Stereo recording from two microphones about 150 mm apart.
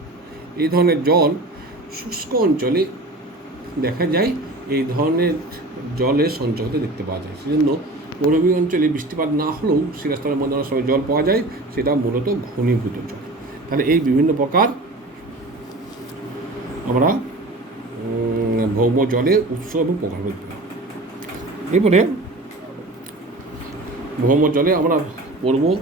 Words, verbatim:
এই ধরনের জল শুষ্ক অঞ্চলে দেখা যায়, এই ধরনের জলের সঞ্চয় হতে দেখতে পাওয়া যায়। সেজন্য মরুভূমি অঞ্চলে বৃষ্টিপাত না হলেও শিলাস্তরের মধ্যে অনেক সময় জল পাওয়া যায়, সেটা মূলত ঘনীভূত জল। তাহলে এই বিভিন্ন প্রকার আমরা ভৌম জলের উৎস এবং প্রকার দিলাম। এরপরে ভৌম জলে আমরা পড়ব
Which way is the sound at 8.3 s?
65° right (ahead or behind).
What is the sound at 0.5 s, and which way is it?
A man's voice, 90° right.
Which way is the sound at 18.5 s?
70° right (ahead or behind).